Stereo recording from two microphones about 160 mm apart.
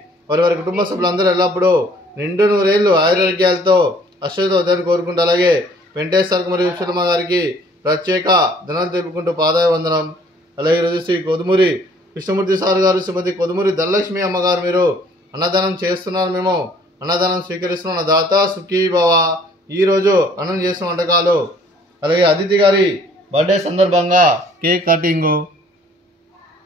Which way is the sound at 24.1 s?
60° right (ahead or behind).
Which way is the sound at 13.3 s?
25° right (ahead or behind).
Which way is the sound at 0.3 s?
30° right (ahead or behind).